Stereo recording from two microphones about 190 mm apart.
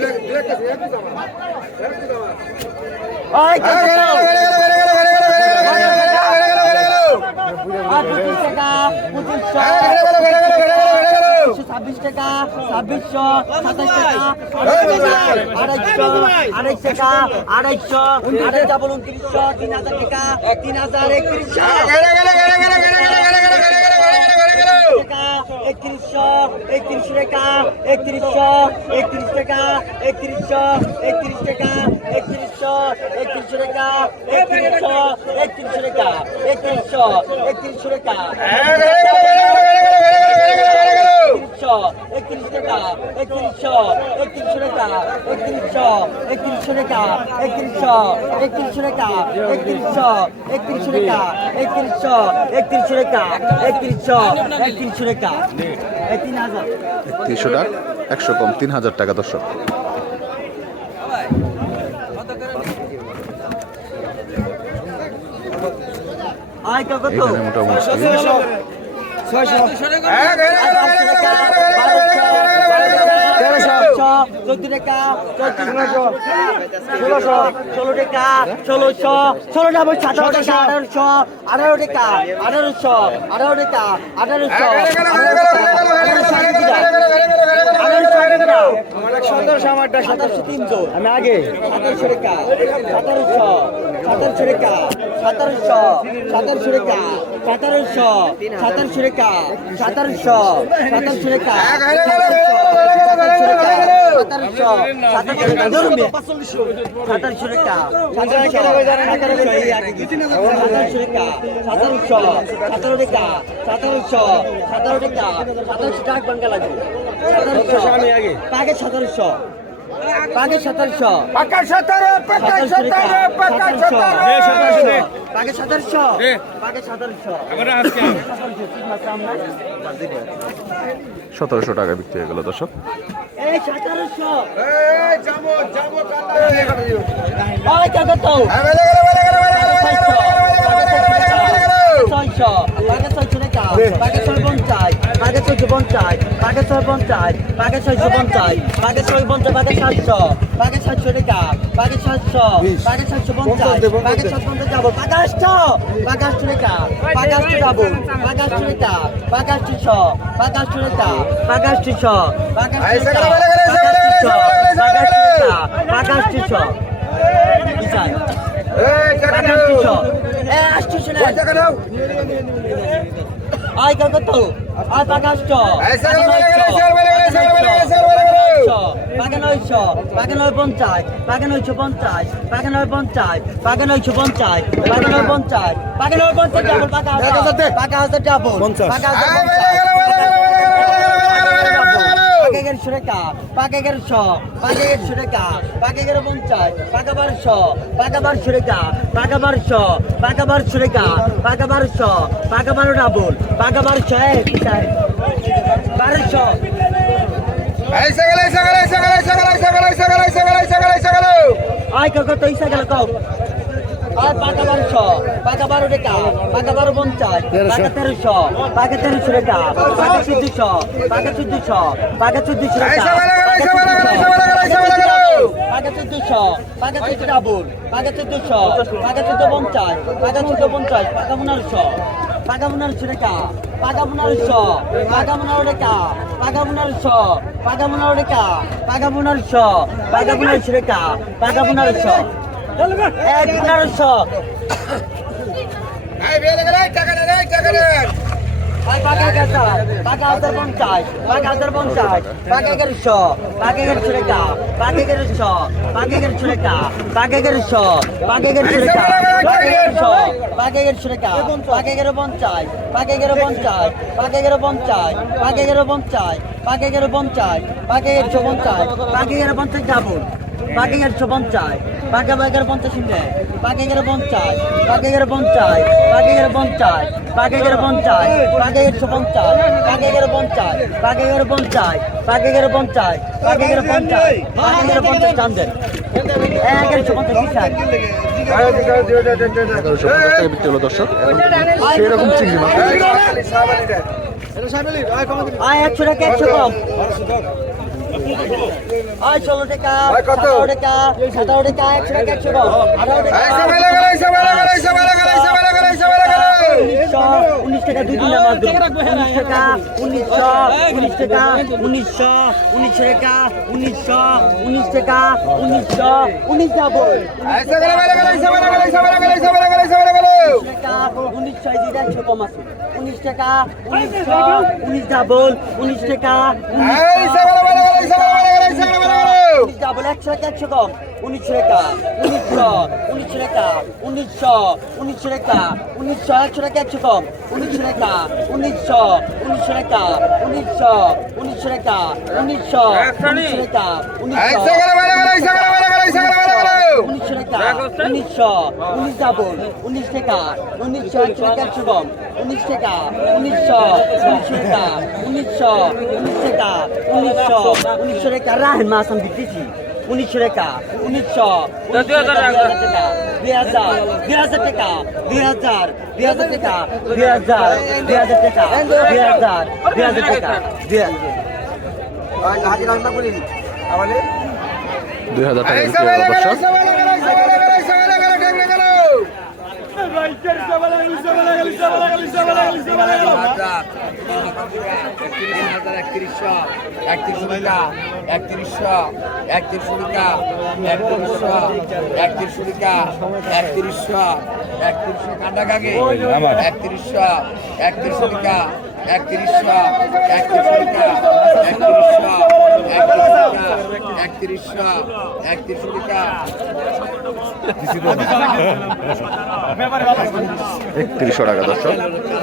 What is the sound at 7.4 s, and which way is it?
Chatter, 30° right (ahead or behind).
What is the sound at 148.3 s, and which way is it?
Speech, 30° right (ahead or behind).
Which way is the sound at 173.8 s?
30° right (ahead or behind).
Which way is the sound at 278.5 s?
20° right (ahead or behind).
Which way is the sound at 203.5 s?
25° right (ahead or behind).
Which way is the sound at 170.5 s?
25° right (ahead or behind).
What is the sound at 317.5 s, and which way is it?
A man's voice, 10° left (ahead or behind).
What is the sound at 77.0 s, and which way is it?
A man's voice, centre (ahead or behind).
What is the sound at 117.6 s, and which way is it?
Speech, 50° left (ahead or behind).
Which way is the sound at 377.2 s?
50° right (ahead or behind).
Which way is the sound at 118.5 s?
35° right (ahead or behind).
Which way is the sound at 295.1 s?
15° right (ahead or behind).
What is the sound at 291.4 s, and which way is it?
Speech, 55° right (ahead or behind).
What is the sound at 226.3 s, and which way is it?
A man's voice, 25° right (ahead or behind).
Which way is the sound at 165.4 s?
10° right (ahead or behind).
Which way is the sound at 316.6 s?
20° right (ahead or behind).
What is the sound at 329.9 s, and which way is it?
A man's voice, 15° right (ahead or behind).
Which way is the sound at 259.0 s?
10° left (ahead or behind).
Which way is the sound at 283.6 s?
40° right (ahead or behind).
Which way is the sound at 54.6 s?
25° right (ahead or behind).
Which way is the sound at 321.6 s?
30° right (ahead or behind).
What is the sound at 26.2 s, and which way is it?
A man's voice, 35° right (ahead or behind).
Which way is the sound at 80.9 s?
20° right (ahead or behind).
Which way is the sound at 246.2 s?
55° left (ahead or behind).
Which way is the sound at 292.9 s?
35° right (ahead or behind).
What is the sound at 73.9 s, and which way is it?
Speech, 30° right (ahead or behind).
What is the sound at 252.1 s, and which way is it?
Speech, 20° right (ahead or behind).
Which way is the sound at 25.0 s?
35° right (ahead or behind).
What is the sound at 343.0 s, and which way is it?
Speech, 10° right (ahead or behind).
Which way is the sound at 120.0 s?
50° right (ahead or behind).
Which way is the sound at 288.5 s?
5° left (ahead or behind).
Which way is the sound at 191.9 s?
20° left (ahead or behind).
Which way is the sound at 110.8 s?
35° right (ahead or behind).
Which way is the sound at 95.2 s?
20° right (ahead or behind).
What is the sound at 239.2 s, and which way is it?
A man's voice, 5° right (ahead or behind).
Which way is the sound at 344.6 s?
5° left (ahead or behind).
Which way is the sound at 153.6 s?
20° right (ahead or behind).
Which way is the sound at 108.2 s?
40° left (ahead or behind).